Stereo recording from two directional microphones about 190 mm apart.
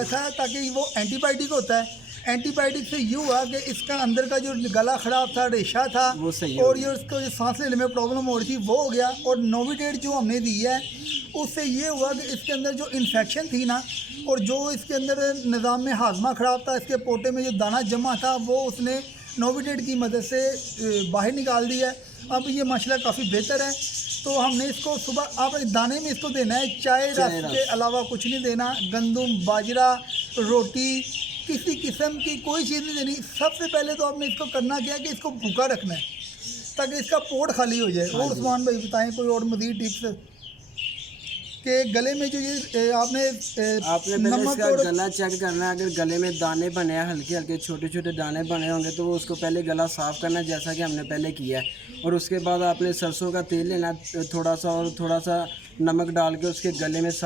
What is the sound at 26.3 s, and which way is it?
A man's voice, 5° left (ahead or behind).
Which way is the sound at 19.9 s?
5° left (ahead or behind).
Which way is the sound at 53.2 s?
10° right (ahead or behind).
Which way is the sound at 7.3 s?
5° left (ahead or behind).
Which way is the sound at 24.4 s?
5° left (ahead or behind).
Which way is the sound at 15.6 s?
5° left (ahead or behind).